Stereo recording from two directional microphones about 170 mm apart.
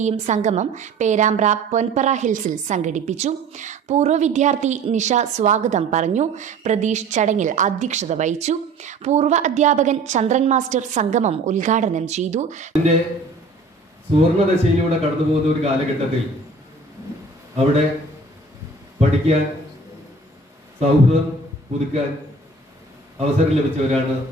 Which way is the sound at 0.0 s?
45° right (ahead or behind).